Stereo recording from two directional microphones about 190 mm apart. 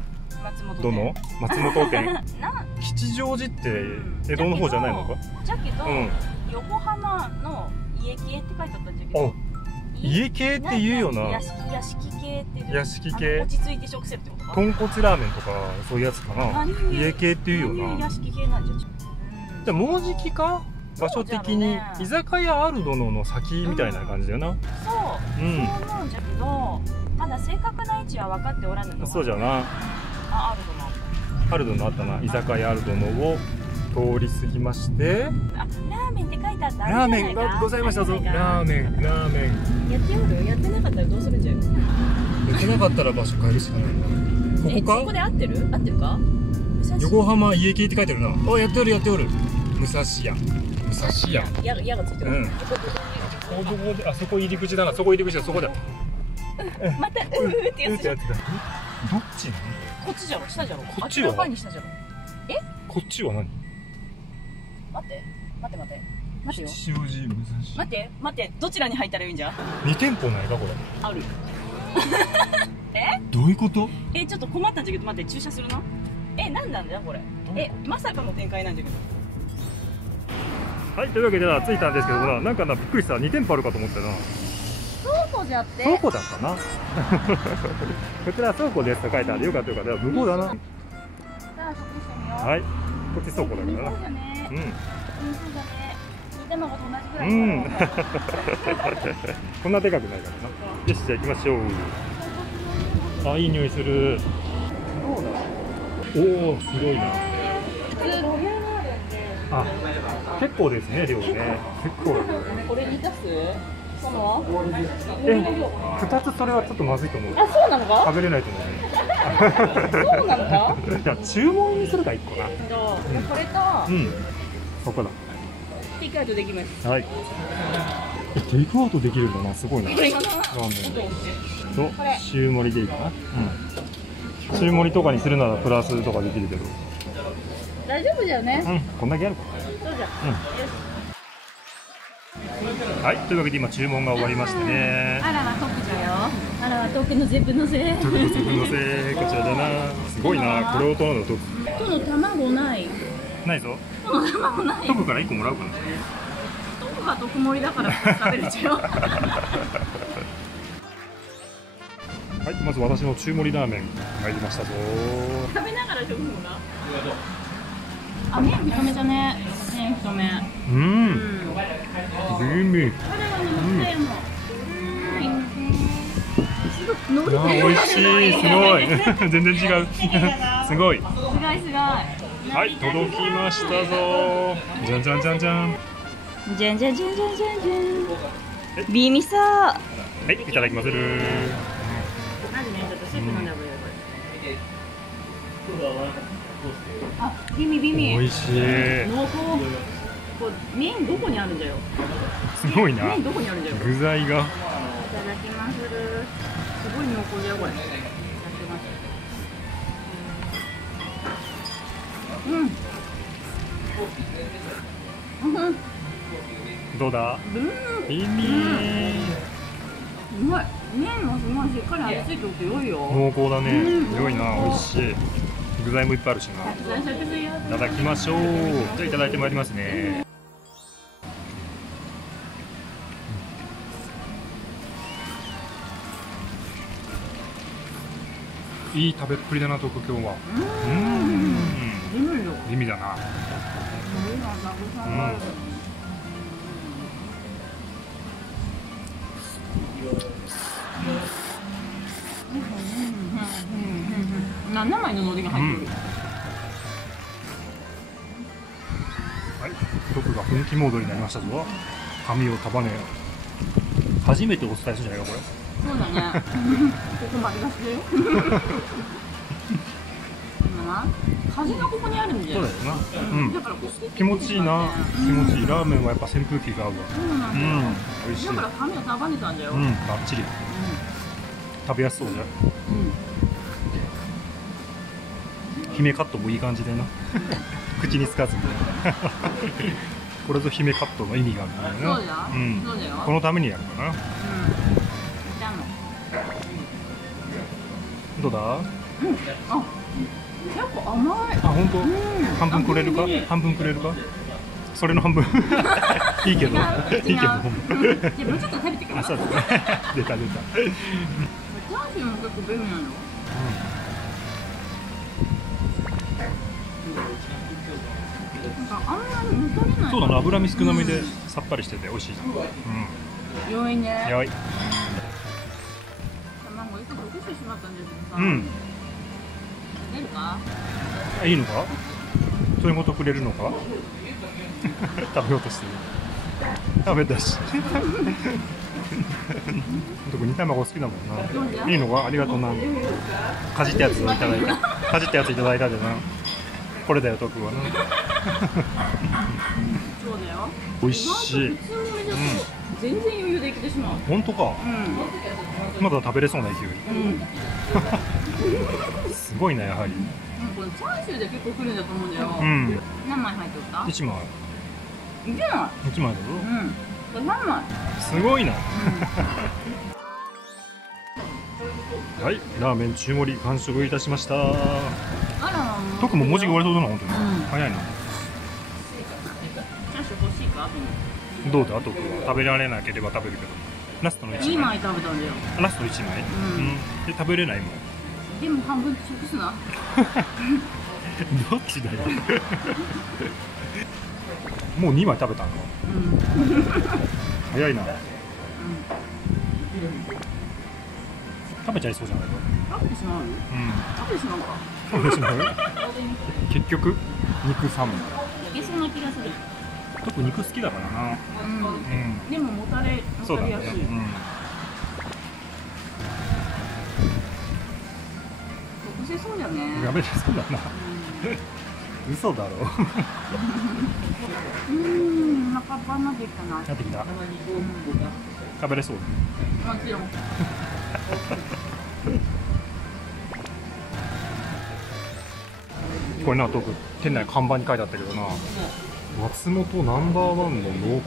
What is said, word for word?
松本どの松本店吉祥寺って江戸の方じゃないのか。じゃけど、うん、横浜の家系って書いてあったんじゃけど、家系って言うよな。屋敷屋敷系って屋敷系落ち着いて食せるってことか。豚骨ラーメンとかそういうやつかな。家系って言うよな。屋敷系なんじゃ。じゃあもうじきか場所的に居酒屋ある殿の先みたいな感じだよな。そうそう思うんじゃけど、まだ正確な位置は分かっておらぬの。そうじゃな。あ、ある殿ある殿あったな。居酒屋ある殿を通り過ぎまして、あ、ラーメンって書いてあった。ラーメンがございましたぞ。ラーメンラーメンやっておる。やってなかったらどうするんじゃ。やってなかったら場所変えるしかないな。ここか。ここで合ってる合ってるか。横浜家系って書いてあるな。あ、やっておるやっておる。武蔵屋武蔵屋やがやがついてる。うん。あそこ入り口だな。そこ入り口だ。そこだ。またうーってやつ。どっちなの。こっちじゃろ。下じゃろ。こっちは。明らかに下じゃろ。え？こっちは何？待って待って待って待ってよ。吉祥寺武蔵。待って待ってどちらに入ったらいいんじゃ？二店舗ないかこれ。ある。え？どういうこと？え、ちょっと困ったんじゃけど待って駐車するな。え、なんなんだよこれ。え、まさかの展開なんじゃけど。はい、というわけで着いたんですけどな、なんかなびっくりした。に店舗あるかと思ってな。倉庫じゃって。倉庫だったな。こちら倉庫ですと書いてある。よかったよかった。向こうだな。さあ、食事してみよう。はい、こっち倉庫だからな。そうだね。うん。そうだね。煮卵と同じぐらい。うん。こんなでかくないからな。よし、じゃあ行きましょう。あ、いい匂いする。おお、すごいな。あ、結構ですね、量ね。結構。これに足す。その。え、二つそれはちょっとまずいと思う。あ、そうなのか。食べれないと思うね。そうなのか。じゃあ注文にするか一個な。これと。うん。ここだ。テイクアウトできます。はい。え、テイクアウトできるんだな、すごいな。これかな。ラーメン。と、中盛りでいいかな。うん。中盛りとかにするならプラスとかできるけど。大丈夫だよね。うん、こんだけあるか。そうじゃ。うん。はい、というわけで今注文が終わりましてね。あらは特許よ。あらは特許のゼップのせい。特許のゼップのせい、こちらだな。すごいな、これを取るのと。との卵ない。ないぞ。との卵ない。特から一個もらうかな。特が特盛りだから食べるちよ。はい、まず私の中盛りラーメン入りましたぞ。食べながら食むのが。あ、麺太めじゃね。麺太め。うん。クリーミー。うん。あ、美味しい。すごい。全然違う。すごい。すごいすごい。はい、届きましたぞ。じゃんじゃんじゃんじゃん。じゃんじゃんじゃんじゃんじゃんじゃん。ビーミソ。はい、いただきまする。まずね、ちょっとスープ飲んだ方がいいよ、これ。あ、ビミビミ。美味しい。濃厚。こう麺どこにあるんじゃよ。すごいな。麺どこにあるんじゃよ。具材が。いただきまする。すごい濃厚だよこれ。いただきます。うん。うん。どうだ。うん。いいね。うまい。麺もすごいしっかり味付いておって良いよ。濃厚だね。良いな。美味しい。具材もいっぱいあるしな。いただきましょう。じゃあいただいてまいりますね。 いい食べっぷりだな、東京は。うん。地味だな。何枚の海苔が入ってる。はい、僕が本気モードになりましたぞ。髪を束ね。初めてお伝えするんじゃないかこれ。そうだね。ここ丸出しだよ。風がここにあるんじゃない。そうだよな。うん。だから気持ちいいな。気持ちいい。ラーメンはやっぱ扇風機が合うわ。うん。美味しい。だから髪を束ねたんだよ。うん。バッチリ。食べやすそうじゃん。うん。姫カットもいい感じでな。口につかずに。これぞ姫カットの意味があるんだよね。そうじゃん。うん。そうだよ。このためにやるかな。うん。どうだ？うん。あ、やっぱ甘い。あ、本当？半分くれるか？半分くれるか？それの半分。いいけど。いいけど。じゃあもうちょっと食べてください。そうですね。出た出た。チャーシューも結構便利なの？なんかあんまりむされない。そうだな、脂身少なめでさっぱりしてて美味しいじゃん。うん。良いね。良い。うん。出るか？いいのか？それごとくれるのか？食べようとしてる。食べたし。特に卵好きだもんな。いいのか？ありがとうな。かじったやつをいただいた。かじったやついただいたでな。これだよ、徳はな。そうだよ。美味しい。全然余裕でいけてしまう。本当か。うん。まだ食べれそうな勢い。うん。すごいな、やはり。これチャーシューで結構くるんだと思うんだよ。うん。何枚入ってた？一枚。いけない。一枚だぞ。うん。何枚。すごいな。はい、ラーメン中盛り完食いたしました。あら。特も文字が割れそうだな、本当に。早いな。チャーシュー欲しいかと思って。どうだ、特は食べられなければ食べるけど。ラストの一枚。二枚食べたんだよ。ラスト一枚。うん。で食べれないもん。でも半分食すな。どっちだよ。もう二枚食べたの。うん。早いな。うん。食べちゃいそうじゃないの。食べてしまう。うん。食べてしまうか。食べてしまう。結局肉三枚。いけそうな気がする。特に肉好きだからな。うん。うん、でももたれ、もたれやすい。そうだね。うん。特性そうだね。やべえ、そうだな。うん、嘘だろ。うん、お腹パンなってきたな。なってきた。食べれそう。もちろん。これな、特店内看板に書いてあったけどな。松本ナンバーワンの濃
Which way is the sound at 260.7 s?
Centre (ahead or behind).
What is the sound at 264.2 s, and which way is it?
Speech, centre (ahead or behind).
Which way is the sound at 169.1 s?
Centre (ahead or behind).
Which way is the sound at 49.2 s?
Centre (ahead or behind).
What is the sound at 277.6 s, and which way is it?
Speech, centre (ahead or behind).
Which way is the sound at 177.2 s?
5° left (ahead or behind).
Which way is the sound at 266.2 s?
5° left (ahead or behind).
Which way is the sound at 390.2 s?
Centre (ahead or behind).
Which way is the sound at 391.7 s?
Centre (ahead or behind).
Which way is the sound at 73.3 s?
50° left (ahead or behind).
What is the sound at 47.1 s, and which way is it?
Speech, 25° left (ahead or behind).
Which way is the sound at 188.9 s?
Centre (ahead or behind).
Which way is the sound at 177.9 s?
20° left (ahead or behind).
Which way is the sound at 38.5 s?
Centre (ahead or behind).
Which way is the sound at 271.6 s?
10° left (ahead or behind).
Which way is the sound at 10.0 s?
5° right (ahead or behind).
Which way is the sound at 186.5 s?
5° left (ahead or behind).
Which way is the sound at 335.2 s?
Centre (ahead or behind).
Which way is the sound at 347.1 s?
Centre (ahead or behind).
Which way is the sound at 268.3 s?
5° left (ahead or behind).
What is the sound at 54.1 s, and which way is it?
Speech, 35° left (ahead or behind).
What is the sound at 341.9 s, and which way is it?
Speech, 5° left (ahead or behind).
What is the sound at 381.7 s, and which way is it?
A woman's voice, centre (ahead or behind).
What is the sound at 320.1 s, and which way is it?
Speech, centre (ahead or behind).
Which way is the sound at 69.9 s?
30° left (ahead or behind).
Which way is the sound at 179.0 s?
Centre (ahead or behind).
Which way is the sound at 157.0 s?
Centre (ahead or behind).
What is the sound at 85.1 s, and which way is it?
Vehicle, 20° left (ahead or behind).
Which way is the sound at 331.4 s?
5° left (ahead or behind).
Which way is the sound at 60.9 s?
30° left (ahead or behind).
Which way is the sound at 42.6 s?
20° left (ahead or behind).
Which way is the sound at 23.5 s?
5° left (ahead or behind).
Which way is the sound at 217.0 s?
5° left (ahead or behind).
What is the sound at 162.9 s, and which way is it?
Speech, centre (ahead or behind).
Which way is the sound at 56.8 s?
20° left (ahead or behind).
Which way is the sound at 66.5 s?
30° left (ahead or behind).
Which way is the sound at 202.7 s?
5° left (ahead or behind).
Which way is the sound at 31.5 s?
5° left (ahead or behind).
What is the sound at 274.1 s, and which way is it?
Speech, 5° left (ahead or behind).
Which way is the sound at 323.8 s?
Centre (ahead or behind).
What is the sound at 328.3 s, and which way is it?
Speech, 5° left (ahead or behind).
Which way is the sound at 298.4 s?
Centre (ahead or behind).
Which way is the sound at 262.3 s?
Centre (ahead or behind).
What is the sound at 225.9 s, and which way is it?
Speech, 5° left (ahead or behind).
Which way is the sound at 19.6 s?
10° left (ahead or behind).